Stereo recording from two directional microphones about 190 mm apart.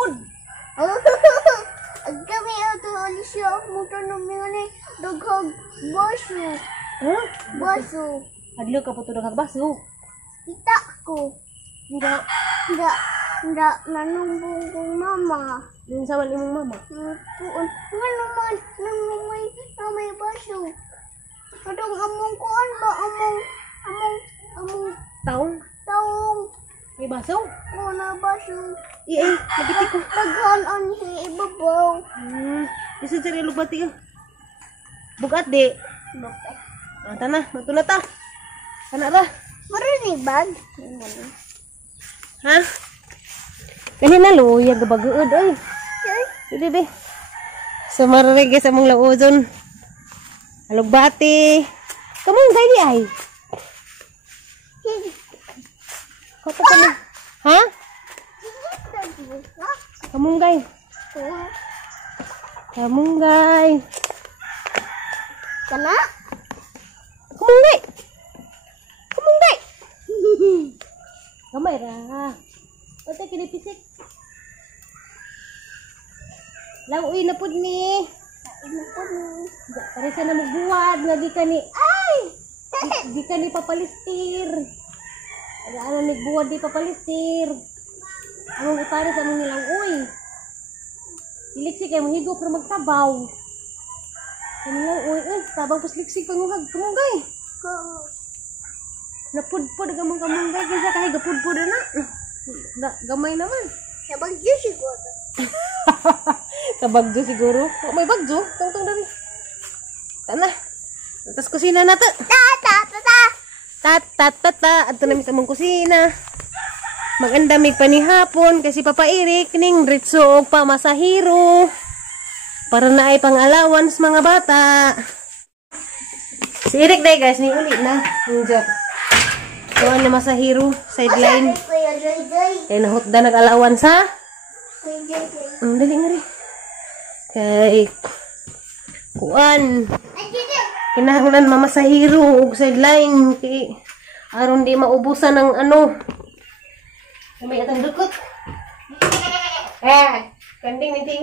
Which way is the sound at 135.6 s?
25° right (ahead or behind).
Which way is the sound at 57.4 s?
40° right (ahead or behind).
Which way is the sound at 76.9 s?
20° right (ahead or behind).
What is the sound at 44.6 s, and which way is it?
Speech, 10° right (ahead or behind).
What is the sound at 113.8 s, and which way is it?
Speech, 20° right (ahead or behind).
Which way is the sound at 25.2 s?
Centre (ahead or behind).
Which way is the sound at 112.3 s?
5° right (ahead or behind).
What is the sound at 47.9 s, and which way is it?
Speech, 25° right (ahead or behind).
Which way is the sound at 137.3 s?
20° right (ahead or behind).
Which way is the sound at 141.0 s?
10° right (ahead or behind).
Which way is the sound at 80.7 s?
20° right (ahead or behind).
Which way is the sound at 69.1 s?
40° right (ahead or behind).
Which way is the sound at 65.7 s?
20° right (ahead or behind).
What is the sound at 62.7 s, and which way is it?
Speech, 35° right (ahead or behind).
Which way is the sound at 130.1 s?
25° right (ahead or behind).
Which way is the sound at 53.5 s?
35° right (ahead or behind).